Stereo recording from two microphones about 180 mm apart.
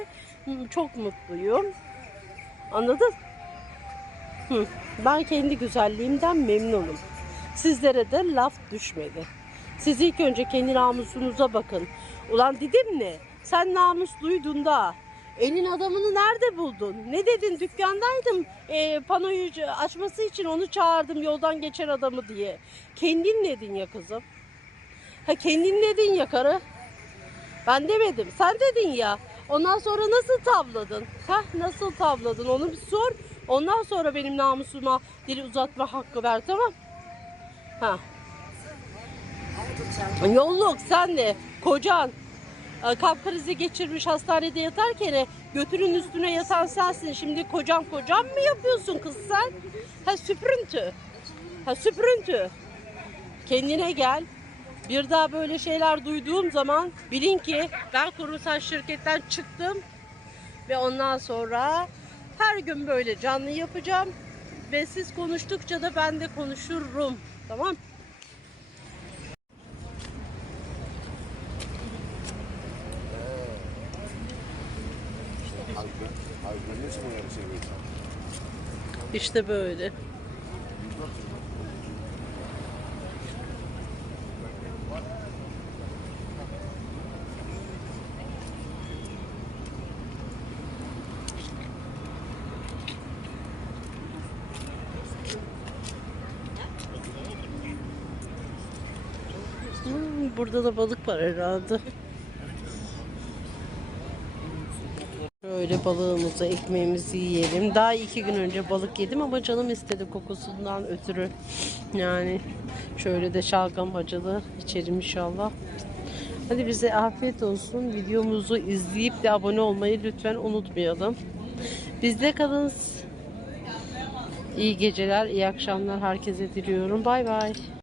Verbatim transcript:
Çok mutluyum. Anladın? Hı. Ben kendi güzelliğimden memnunum. Sizlere de laf düşmedi. Siz ilk önce kendi namusunuza bakın. Ulan dedim ne? Sen namusluydun da. Elin adamını nerede buldun? Ne dedin? Dükkandaydım. E, panoyu açması için onu çağırdım, yoldan geçen adamı diye. Kendin dedin ya kızım. Ha kendin dedin ya karı. Ben demedim. Sen dedin ya. Ondan sonra nasıl tavladın? Ha nasıl tavladın? Onu bir sor. Ondan sonra benim namusuma dili uzatma hakkı ver, tamam? Ha. Yolluk sen de kocan kalp krizi geçirmiş, hastanede yatarken götünün üstüne yatan sensin. Şimdi kocam kocam mı yapıyorsun kız sen? Ha süprüntü. Ha süprüntü. Kendine gel. Bir daha böyle şeyler duyduğum zaman bilin ki ben kurumsal şirketten çıktım ve ondan sonra her gün böyle canlı yapacağım ve siz konuştukça da ben de konuşurum. Tamam? İşte böyle. Hmm, burada da balık var herhalde. Şöyle balığımızı, ekmeğimizi yiyelim. Daha iki gün önce balık yedim ama canım istedi kokusundan ötürü. Yani şöyle de şalgam acılı içerim inşallah. Hadi bize afiyet olsun. Videomuzu izleyip de abone olmayı lütfen unutmayalım. Bizde kalın. İyi geceler, iyi akşamlar herkese diliyorum. Bay bay.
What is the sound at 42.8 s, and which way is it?
Speech, 10° right (ahead or behind).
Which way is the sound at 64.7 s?
10° right (ahead or behind).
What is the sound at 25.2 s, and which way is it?
Speech, 10° right (ahead or behind).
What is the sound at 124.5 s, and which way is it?
A woman's voice, 5° right (ahead or behind).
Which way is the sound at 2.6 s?
10° right (ahead or behind).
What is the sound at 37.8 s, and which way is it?
Speech, 5° right (ahead or behind).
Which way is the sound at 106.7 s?
10° right (ahead or behind).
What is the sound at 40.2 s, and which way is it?
Speech, 10° right (ahead or behind).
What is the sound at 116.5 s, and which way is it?
Speech, 10° right (ahead or behind).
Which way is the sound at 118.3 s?
10° right (ahead or behind).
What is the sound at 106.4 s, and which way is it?
Speech, 10° right (ahead or behind).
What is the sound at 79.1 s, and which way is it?
Speech, centre (ahead or behind).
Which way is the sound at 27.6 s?
5° right (ahead or behind).